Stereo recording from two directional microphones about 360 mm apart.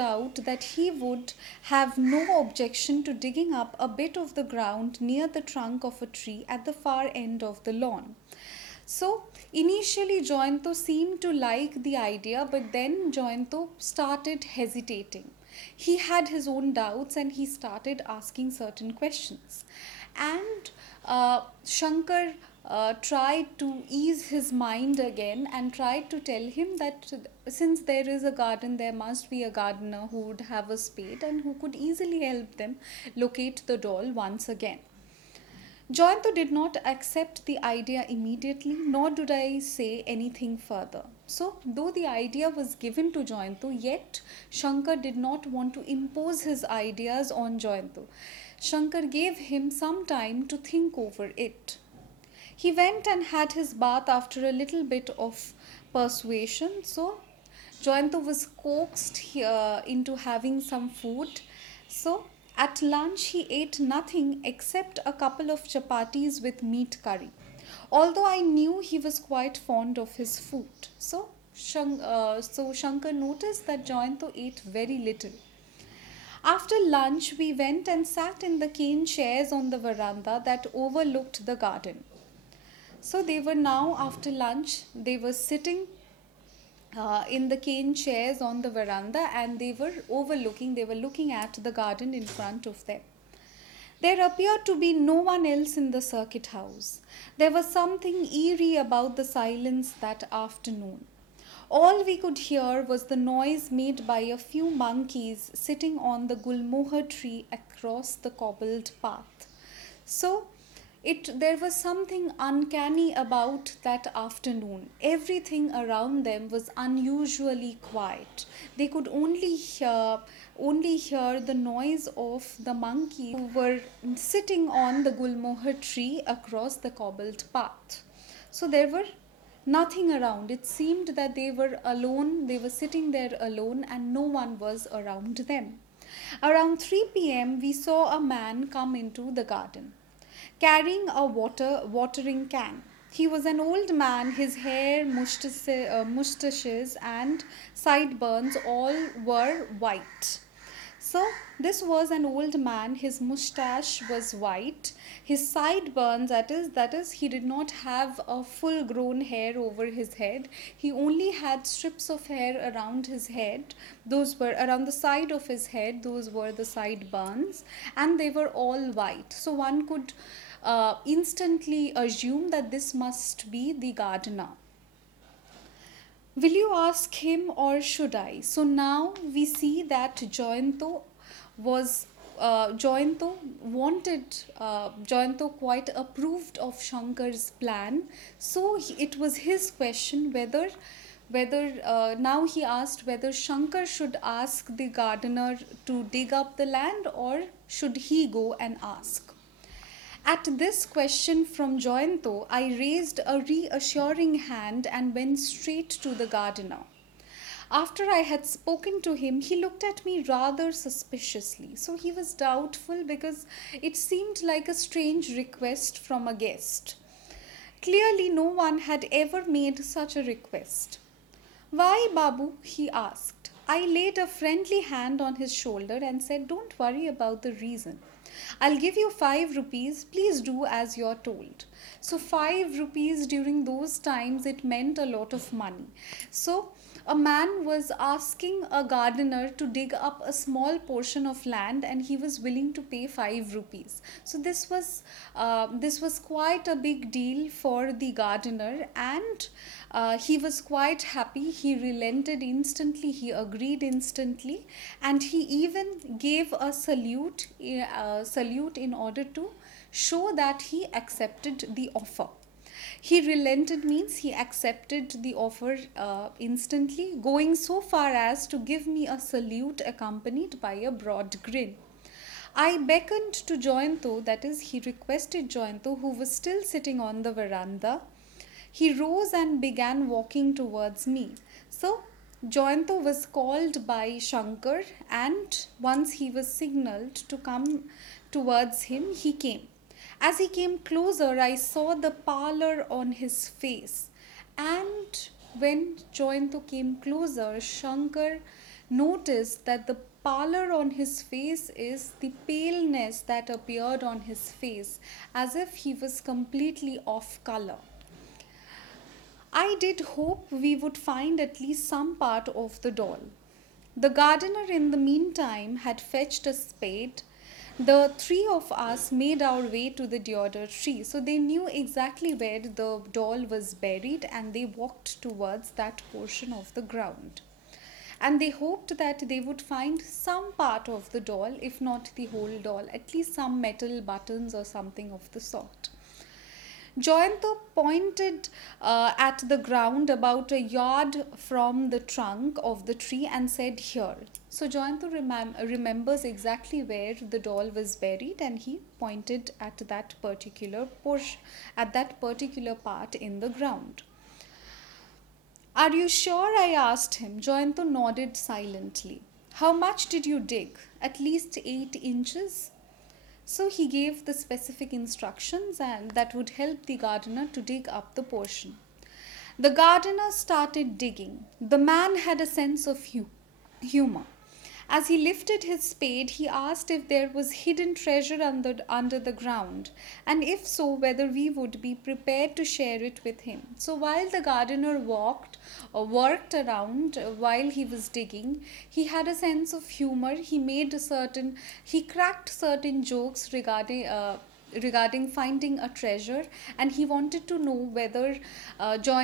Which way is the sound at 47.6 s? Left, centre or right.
Centre.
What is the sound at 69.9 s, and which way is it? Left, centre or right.
A woman's voice, centre.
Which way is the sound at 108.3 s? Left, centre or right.
Centre.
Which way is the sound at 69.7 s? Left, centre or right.
Centre.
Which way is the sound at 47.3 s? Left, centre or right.
Centre.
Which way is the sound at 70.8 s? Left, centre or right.
Centre.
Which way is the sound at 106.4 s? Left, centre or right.
Centre.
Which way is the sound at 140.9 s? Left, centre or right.
Centre.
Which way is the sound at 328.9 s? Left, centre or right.
Centre.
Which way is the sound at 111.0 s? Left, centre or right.
Centre.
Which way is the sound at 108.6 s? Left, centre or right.
Centre.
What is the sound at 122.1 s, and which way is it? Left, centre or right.
Speech, centre.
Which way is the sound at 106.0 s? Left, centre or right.
Centre.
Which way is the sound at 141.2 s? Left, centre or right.
Centre.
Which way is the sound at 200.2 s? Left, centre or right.
Centre.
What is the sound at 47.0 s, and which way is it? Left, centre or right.
A woman's voice, centre.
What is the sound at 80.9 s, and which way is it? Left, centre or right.
A woman's voice, centre.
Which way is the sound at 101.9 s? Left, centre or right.
Centre.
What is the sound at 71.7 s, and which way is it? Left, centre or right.
A woman's voice, centre.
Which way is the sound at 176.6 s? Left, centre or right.
Centre.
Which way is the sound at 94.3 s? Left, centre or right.
Centre.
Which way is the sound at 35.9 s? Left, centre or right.
Centre.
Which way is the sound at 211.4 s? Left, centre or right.
Centre.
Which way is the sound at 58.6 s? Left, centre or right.
Centre.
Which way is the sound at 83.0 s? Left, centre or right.
Centre.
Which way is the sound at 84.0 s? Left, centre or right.
Centre.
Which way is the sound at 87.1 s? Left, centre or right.
Centre.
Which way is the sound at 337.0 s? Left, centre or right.
Centre.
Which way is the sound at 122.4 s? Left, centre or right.
Centre.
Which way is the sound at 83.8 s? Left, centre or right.
Centre.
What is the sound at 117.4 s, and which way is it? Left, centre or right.
A woman's voice, centre.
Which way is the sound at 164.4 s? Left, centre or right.
Centre.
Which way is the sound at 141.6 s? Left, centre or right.
Centre.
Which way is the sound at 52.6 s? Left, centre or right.
Centre.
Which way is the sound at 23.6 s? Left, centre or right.
Centre.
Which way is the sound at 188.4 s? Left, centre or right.
Centre.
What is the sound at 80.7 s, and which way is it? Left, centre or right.
Speech, centre.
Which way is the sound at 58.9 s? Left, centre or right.
Centre.